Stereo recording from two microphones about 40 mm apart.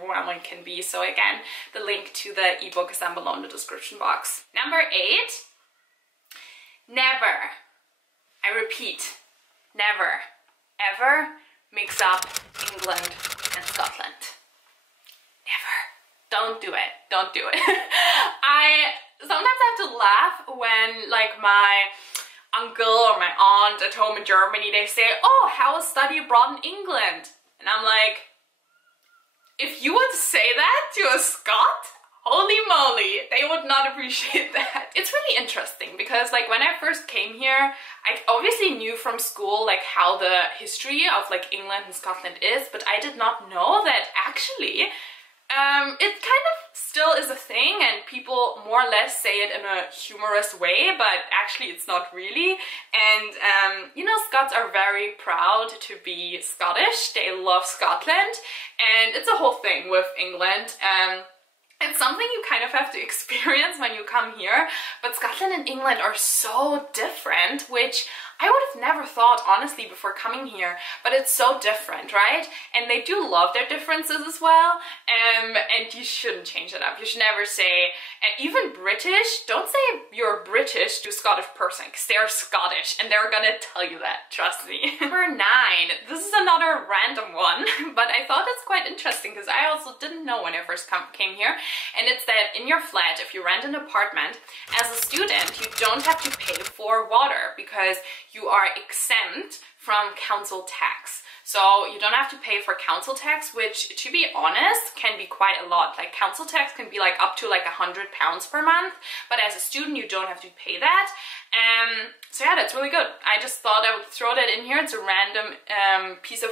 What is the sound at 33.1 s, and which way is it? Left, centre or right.
A woman's voice, left.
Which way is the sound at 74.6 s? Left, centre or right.
Centre.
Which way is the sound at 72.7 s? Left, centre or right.
Centre.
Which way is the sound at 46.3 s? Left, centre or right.
Centre.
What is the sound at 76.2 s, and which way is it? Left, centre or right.
Speech, left.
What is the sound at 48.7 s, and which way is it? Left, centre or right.
A woman's voice, centre.